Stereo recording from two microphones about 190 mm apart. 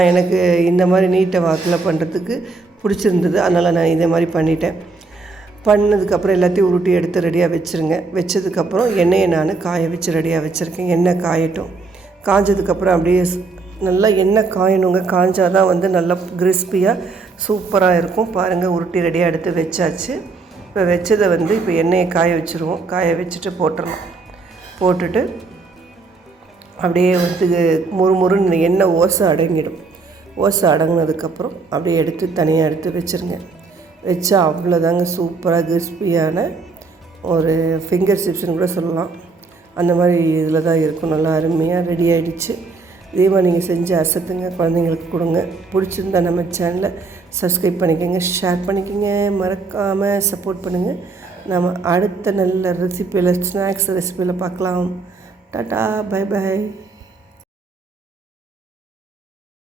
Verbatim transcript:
எனக்கு இந்த மாதிரி நீட்டை வாக்கில் பண்ணுறதுக்கு பிடிச்சிருந்தது, அதனால் நான் இதே மாதிரி பண்ணிட்டேன். பண்ணதுக்கப்புறம் எல்லாத்தையும் உருட்டி எடுத்து ரெடியாக வச்சுருங்க. வச்சதுக்கப்புறம் எண்ணெயை நான் காய வச்சு ரெடியாக வச்சுருக்கேன். எண்ணெய் காயட்டும். காஞ்சதுக்கப்புறம் அப்படியே நல்லா எண்ணெய் காயணுங்க. காஞ்சால் தான் வந்து நல்லா கிறிஸ்பியாக சூப்பராக இருக்கும். பாருங்கள், உருட்டி ரெடியாக எடுத்து வச்சாச்சு. இப்போ வச்சதை வந்து இப்போ எண்ணெயை காய வச்சுருவோம். காய வச்சுட்டு போட்டுடலாம். போட்டுட்டு அப்படியே வந்து முறு முறுன்னு எண்ணெய் ஓசை அடங்கிடும். ஓசை அடங்கினதுக்கப்புறம் அப்படியே எடுத்து தனியாக எடுத்து வச்சுருங்க. வச்சா அவ்வளோதாங்க, சூப்பராக கிறிஸ்பியான ஒரு ஃபிங்கர் சிப்ஸ்னு கூட சொல்லலாம். அந்த மாதிரி இதில் தான் இருக்கும். நல்லா அருமையாக ரெடி ஆகிடுச்சு. இதே மாதிரி நீங்கள் செஞ்சு அசத்துங்க, குழந்தைங்களுக்கு கொடுங்க. பிடிச்சிருந்தா நம்ம சேனலை சப்ஸ்கிரைப் பண்ணிக்கோங்க, ஷேர் பண்ணிக்கோங்க, மறக்காமல் சப்போர்ட் பண்ணுங்கள். நம்ம அடுத்த நல்ல ரெசிப்பியில் ஸ்நாக்ஸ் ரெசிப்பியில் பார்க்கலாம். Tata, by by.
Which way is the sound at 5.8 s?
Centre (ahead or behind).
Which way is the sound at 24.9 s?
Centre (ahead or behind).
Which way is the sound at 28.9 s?
15° right (ahead or behind).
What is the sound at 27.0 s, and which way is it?
A woman's voice, centre (ahead or behind).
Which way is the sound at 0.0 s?
Centre (ahead or behind).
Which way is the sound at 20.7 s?
Centre (ahead or behind).